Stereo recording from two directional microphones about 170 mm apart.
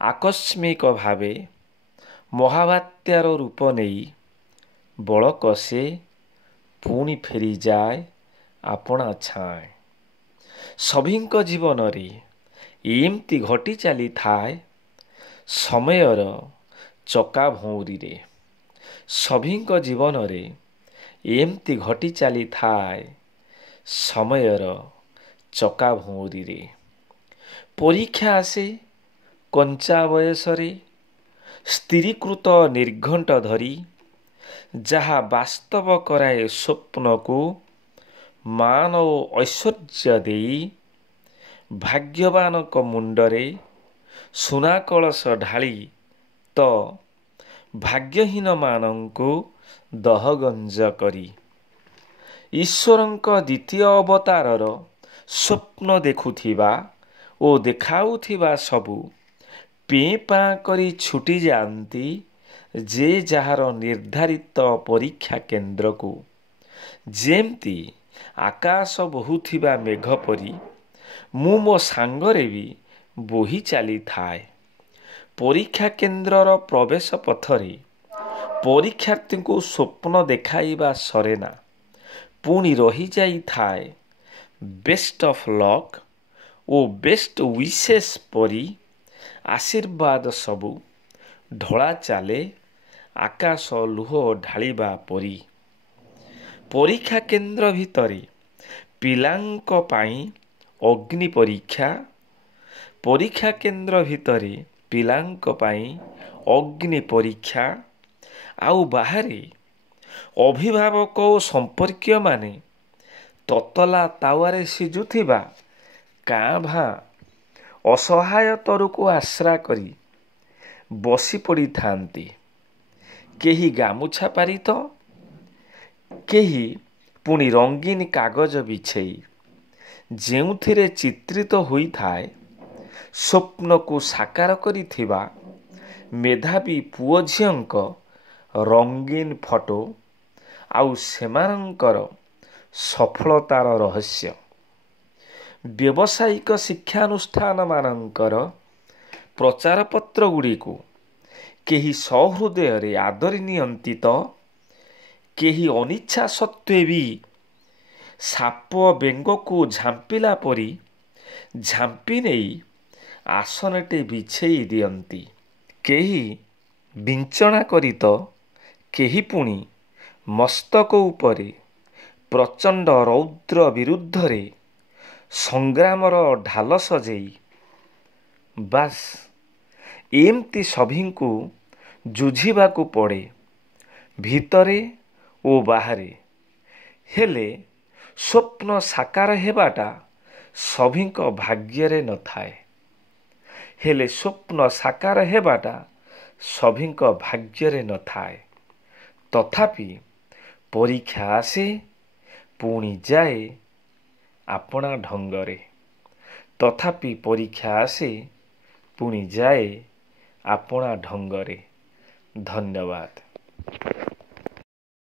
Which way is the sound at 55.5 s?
50° left (ahead or behind).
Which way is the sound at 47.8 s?
35° left (ahead or behind).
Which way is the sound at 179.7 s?
15° left (ahead or behind).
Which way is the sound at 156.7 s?
35° left (ahead or behind).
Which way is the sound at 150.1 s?
25° left (ahead or behind).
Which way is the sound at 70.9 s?
30° left (ahead or behind).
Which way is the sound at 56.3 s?
25° left (ahead or behind).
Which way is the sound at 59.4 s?
30° left (ahead or behind).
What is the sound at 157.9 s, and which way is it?
Speech, 25° left (ahead or behind).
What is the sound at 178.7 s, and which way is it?
Speech, 15° left (ahead or behind).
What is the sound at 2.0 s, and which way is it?
Speech, 25° left (ahead or behind).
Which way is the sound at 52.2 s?
25° left (ahead or behind).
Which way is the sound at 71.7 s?
35° left (ahead or behind).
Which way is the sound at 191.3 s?
10° left (ahead or behind).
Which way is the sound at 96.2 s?
35° left (ahead or behind).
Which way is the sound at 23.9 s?
35° left (ahead or behind).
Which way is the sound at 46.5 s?
40° left (ahead or behind).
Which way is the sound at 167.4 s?
20° left (ahead or behind).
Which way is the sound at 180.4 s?
10° left (ahead or behind).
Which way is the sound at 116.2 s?
30° left (ahead or behind).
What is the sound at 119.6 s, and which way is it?
Speech, 20° left (ahead or behind).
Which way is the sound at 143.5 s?
15° left (ahead or behind).